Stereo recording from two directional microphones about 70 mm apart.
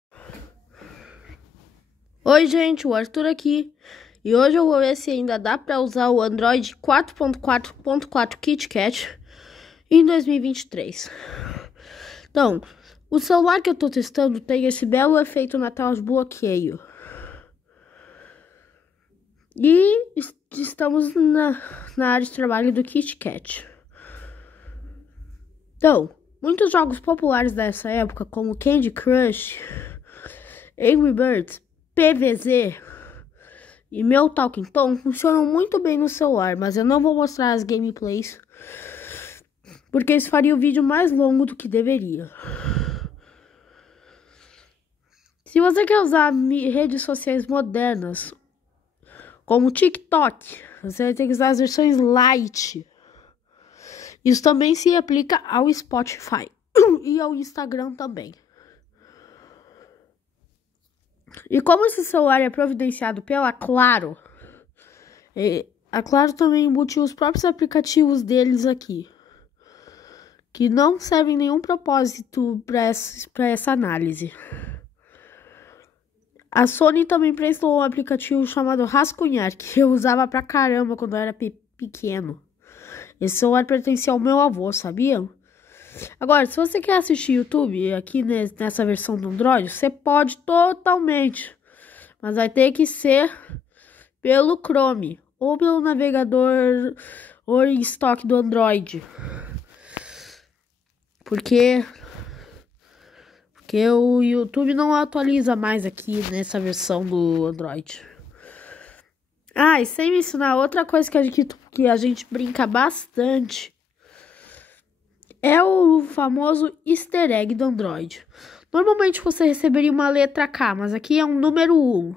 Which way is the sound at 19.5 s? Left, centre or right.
Left.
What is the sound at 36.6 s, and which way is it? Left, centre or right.
Speech, left.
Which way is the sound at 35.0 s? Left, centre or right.
Left.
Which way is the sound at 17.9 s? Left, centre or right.
Left.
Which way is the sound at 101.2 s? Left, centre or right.
Centre.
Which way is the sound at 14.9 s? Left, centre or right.
Left.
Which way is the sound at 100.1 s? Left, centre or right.
Centre.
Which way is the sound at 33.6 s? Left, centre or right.
Left.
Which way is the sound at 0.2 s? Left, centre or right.
Centre.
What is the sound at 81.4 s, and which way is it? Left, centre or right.
A woman's voice, left.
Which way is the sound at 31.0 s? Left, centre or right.
Left.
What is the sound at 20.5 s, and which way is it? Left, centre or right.
A woman's voice, left.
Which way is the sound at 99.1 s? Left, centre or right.
Centre.